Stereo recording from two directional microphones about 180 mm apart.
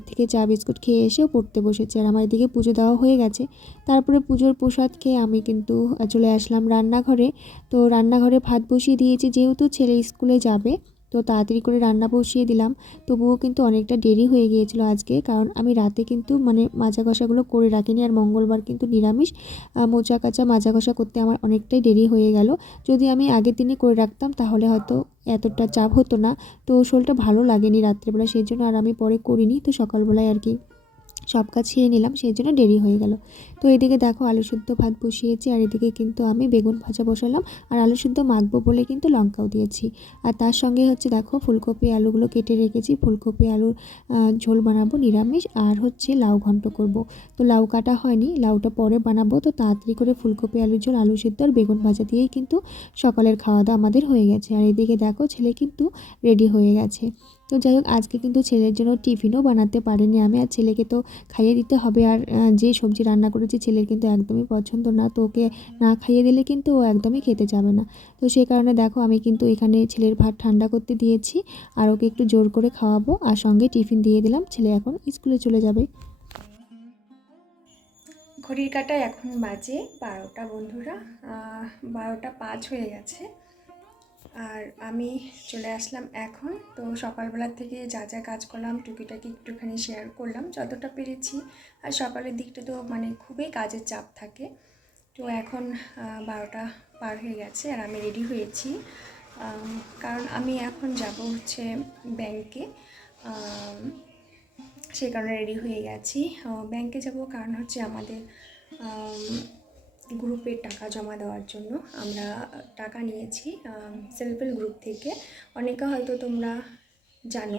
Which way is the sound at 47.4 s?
45° left (ahead or behind).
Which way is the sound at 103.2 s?
Centre (ahead or behind).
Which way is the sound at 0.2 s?
40° left (ahead or behind).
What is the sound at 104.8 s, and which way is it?
Speech, 5° right (ahead or behind).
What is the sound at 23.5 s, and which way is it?
A woman's voice, 40° left (ahead or behind).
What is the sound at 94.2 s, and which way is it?
Speech, centre (ahead or behind).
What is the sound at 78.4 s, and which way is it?
A woman's voice, centre (ahead or behind).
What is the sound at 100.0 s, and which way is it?
Speech, centre (ahead or behind).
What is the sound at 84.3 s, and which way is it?
A woman's voice, centre (ahead or behind).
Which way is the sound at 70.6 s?
45° left (ahead or behind).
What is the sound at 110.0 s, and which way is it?
Speech, centre (ahead or behind).